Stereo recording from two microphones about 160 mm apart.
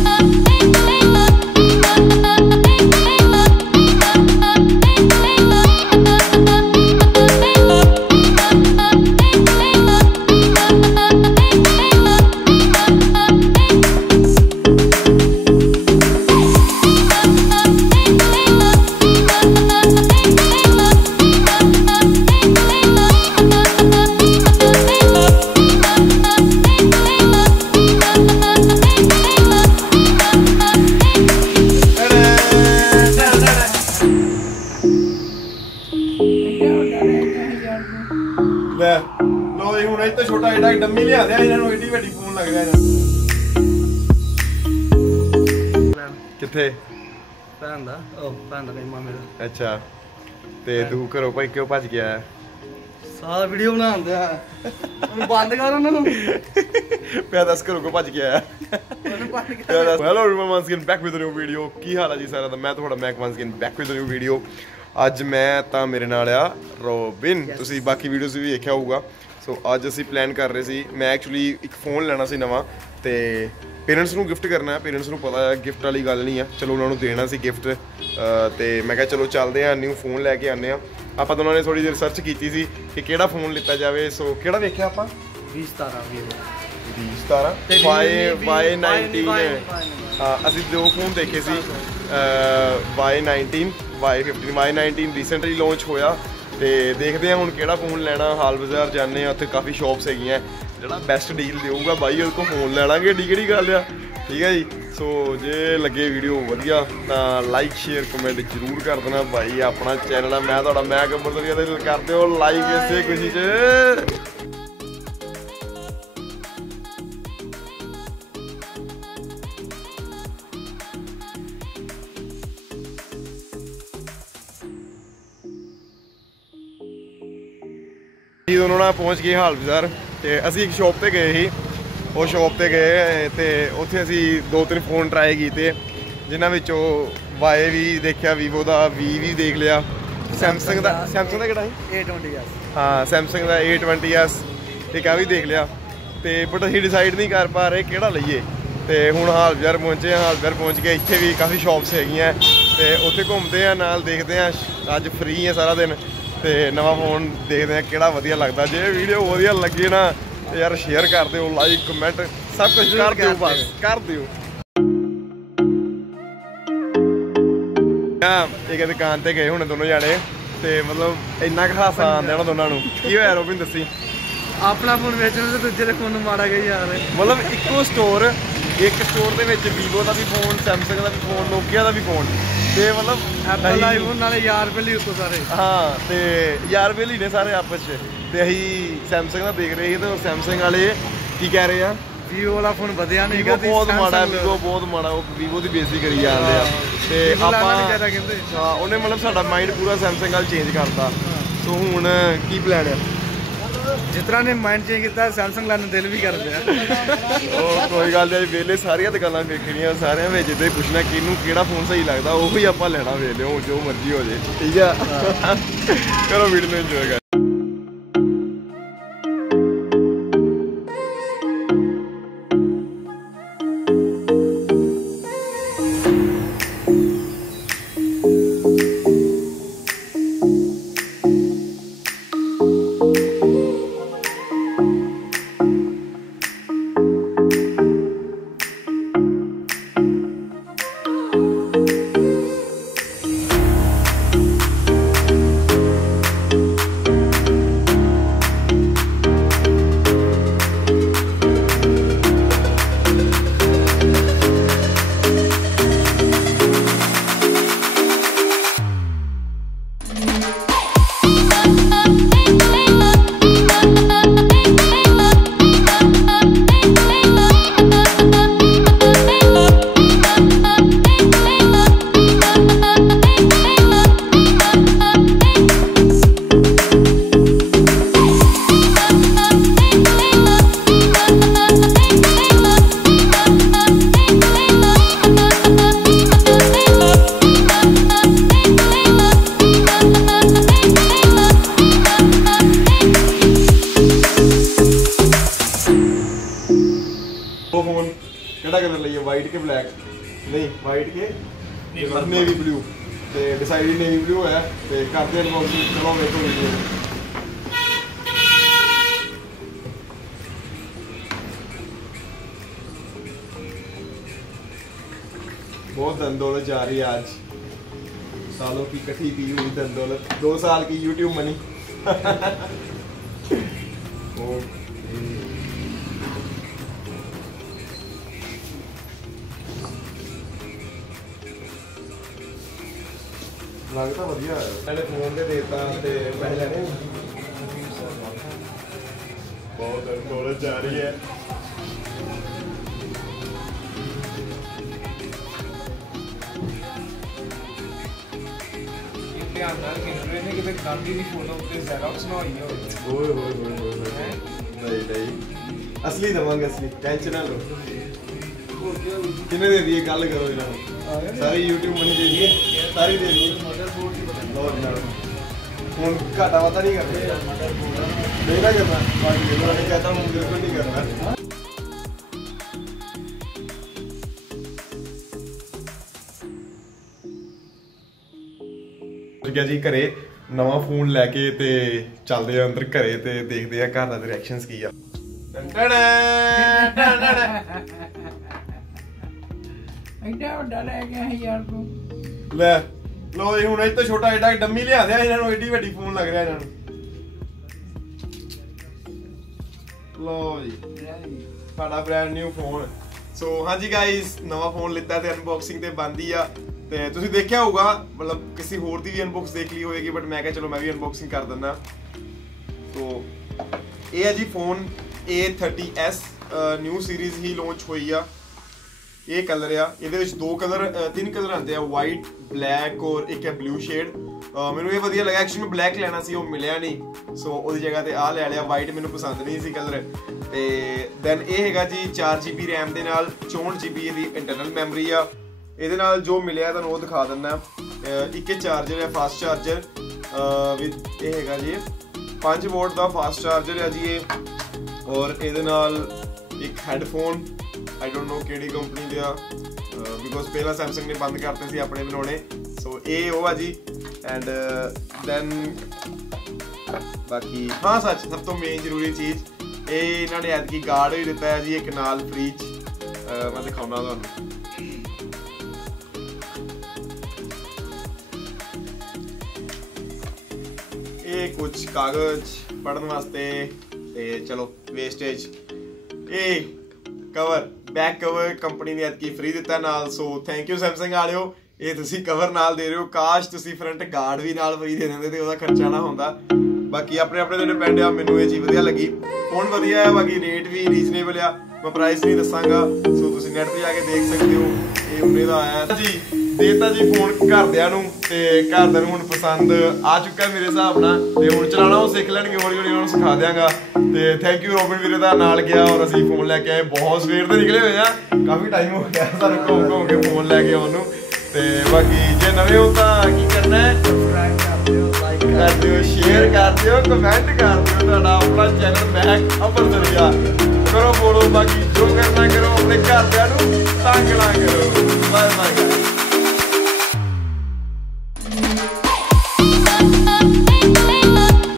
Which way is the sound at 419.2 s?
5° left (ahead or behind).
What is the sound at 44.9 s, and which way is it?
Music, centre (ahead or behind).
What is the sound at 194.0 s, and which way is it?
Speech, 10° right (ahead or behind).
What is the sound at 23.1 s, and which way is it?
Music, centre (ahead or behind).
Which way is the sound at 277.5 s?
Centre (ahead or behind).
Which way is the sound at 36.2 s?
Centre (ahead or behind).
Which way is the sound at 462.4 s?
Centre (ahead or behind).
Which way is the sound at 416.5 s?
5° left (ahead or behind).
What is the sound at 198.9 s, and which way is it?
Speech, 5° right (ahead or behind).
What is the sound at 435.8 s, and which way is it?
Speech, 5° left (ahead or behind).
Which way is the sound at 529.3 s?
Centre (ahead or behind).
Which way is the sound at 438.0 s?
Centre (ahead or behind).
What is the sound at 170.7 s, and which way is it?
Speech, 5° right (ahead or behind).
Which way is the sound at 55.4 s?
15° left (ahead or behind).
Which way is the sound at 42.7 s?
Centre (ahead or behind).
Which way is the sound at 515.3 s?
Centre (ahead or behind).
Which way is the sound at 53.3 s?
10° left (ahead or behind).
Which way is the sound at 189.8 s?
5° right (ahead or behind).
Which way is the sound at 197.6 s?
5° right (ahead or behind).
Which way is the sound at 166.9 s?
Centre (ahead or behind).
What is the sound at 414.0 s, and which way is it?
Speech, 5° left (ahead or behind).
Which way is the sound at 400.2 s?
10° right (ahead or behind).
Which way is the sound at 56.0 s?
15° right (ahead or behind).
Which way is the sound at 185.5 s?
5° right (ahead or behind).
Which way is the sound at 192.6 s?
15° left (ahead or behind).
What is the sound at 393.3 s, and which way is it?
A man's voice, 10° right (ahead or behind).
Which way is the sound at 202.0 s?
5° right (ahead or behind).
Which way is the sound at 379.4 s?
5° right (ahead or behind).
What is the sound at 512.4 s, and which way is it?
Music, centre (ahead or behind).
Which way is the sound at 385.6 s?
10° right (ahead or behind).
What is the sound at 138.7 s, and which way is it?
Speech, 5° right (ahead or behind).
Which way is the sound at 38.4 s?
5° right (ahead or behind).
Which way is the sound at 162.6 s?
5° right (ahead or behind).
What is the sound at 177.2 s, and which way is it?
Speech, 10° right (ahead or behind).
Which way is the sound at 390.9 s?
5° left (ahead or behind).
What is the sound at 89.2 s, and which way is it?
Speech, 5° left (ahead or behind).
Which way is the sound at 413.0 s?
Centre (ahead or behind).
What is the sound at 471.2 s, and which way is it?
Speech, centre (ahead or behind).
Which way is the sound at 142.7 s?
10° right (ahead or behind).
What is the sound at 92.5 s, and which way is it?
Speech, 5° right (ahead or behind).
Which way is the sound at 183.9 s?
15° left (ahead or behind).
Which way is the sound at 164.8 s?
Centre (ahead or behind).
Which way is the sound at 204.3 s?
15° left (ahead or behind).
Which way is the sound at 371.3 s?
Centre (ahead or behind).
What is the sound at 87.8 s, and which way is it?
Speech, 5° right (ahead or behind).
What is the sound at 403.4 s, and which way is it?
Speech, centre (ahead or behind).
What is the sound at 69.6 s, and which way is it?
Speech, centre (ahead or behind).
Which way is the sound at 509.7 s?
Centre (ahead or behind).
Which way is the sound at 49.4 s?
10° right (ahead or behind).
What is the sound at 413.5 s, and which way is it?
Music, centre (ahead or behind).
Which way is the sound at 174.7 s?
10° left (ahead or behind).